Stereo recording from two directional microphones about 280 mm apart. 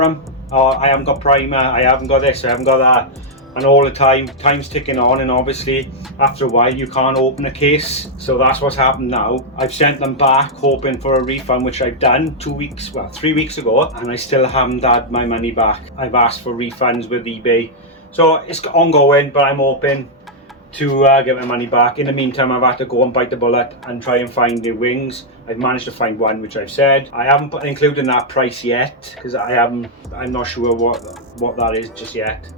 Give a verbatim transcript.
Oh, I haven't got primer, I haven't got this, I haven't got that, and all the time, time's ticking on, and obviously after a while you can't open a case. So that's what's happened now. I've sent them back hoping for a refund, which I've done two weeks, well three weeks ago, and I still haven't had my money back. I've asked for refunds with eBay, so it's ongoing, but I'm hoping to uh, get my money back. In the meantime, I've had to go and bite the bullet and try and find the wings. I've managed to find one, which I've said. I haven't included that price yet because I haven't. I'm not sure what what that is just yet.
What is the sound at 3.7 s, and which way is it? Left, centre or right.
Speech, left.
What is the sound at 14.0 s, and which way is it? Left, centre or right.
Speech, left.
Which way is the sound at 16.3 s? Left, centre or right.
Left.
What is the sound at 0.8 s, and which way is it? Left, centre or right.
Speech, left.